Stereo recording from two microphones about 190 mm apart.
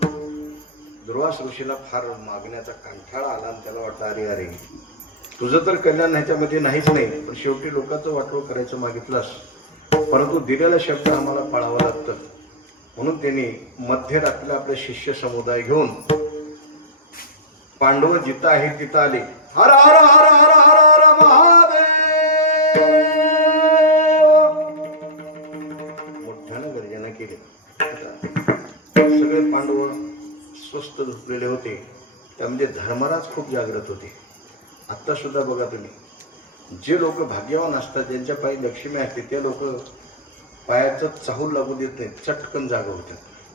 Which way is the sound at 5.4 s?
45° left (ahead or behind).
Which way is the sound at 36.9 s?
45° left (ahead or behind).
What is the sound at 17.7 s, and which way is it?
A man's voice, 45° left (ahead or behind).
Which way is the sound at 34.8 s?
45° left (ahead or behind).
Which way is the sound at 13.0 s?
45° left (ahead or behind).